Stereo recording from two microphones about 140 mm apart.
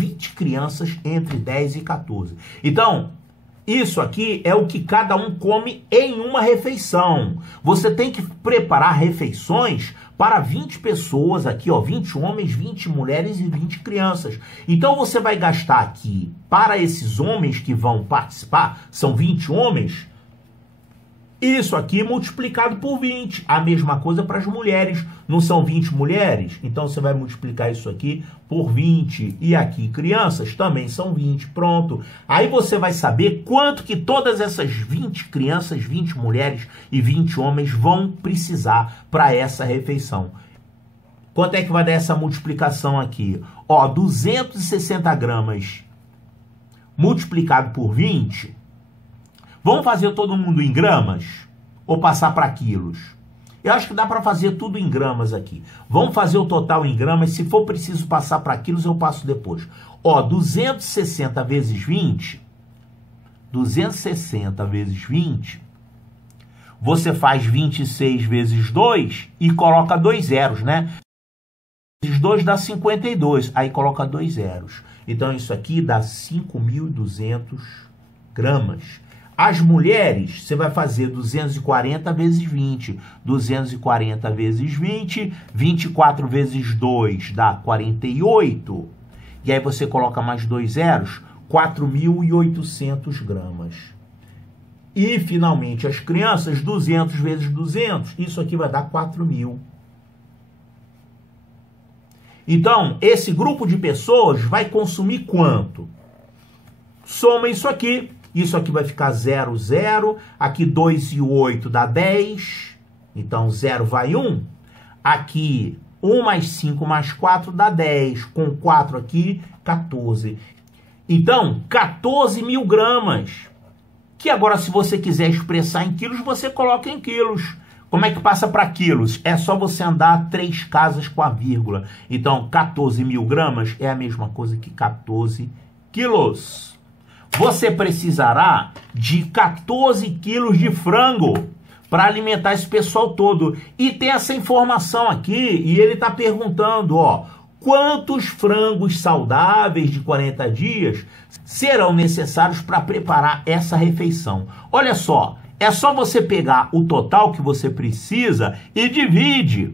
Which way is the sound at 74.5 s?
25° left (ahead or behind).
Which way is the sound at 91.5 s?
20° left (ahead or behind).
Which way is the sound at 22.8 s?
35° left (ahead or behind).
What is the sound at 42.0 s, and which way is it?
Speech, 30° left (ahead or behind).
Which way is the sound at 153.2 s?
10° left (ahead or behind).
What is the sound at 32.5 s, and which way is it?
Speech, 30° left (ahead or behind).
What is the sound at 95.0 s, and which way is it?
Speech, 30° left (ahead or behind).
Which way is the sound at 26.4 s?
35° left (ahead or behind).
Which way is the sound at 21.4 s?
20° left (ahead or behind).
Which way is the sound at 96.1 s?
15° left (ahead or behind).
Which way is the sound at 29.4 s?
20° left (ahead or behind).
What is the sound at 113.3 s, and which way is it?
Speech, 30° left (ahead or behind).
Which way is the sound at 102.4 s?
25° left (ahead or behind).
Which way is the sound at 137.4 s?
5° right (ahead or behind).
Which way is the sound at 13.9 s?
20° left (ahead or behind).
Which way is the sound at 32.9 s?
20° left (ahead or behind).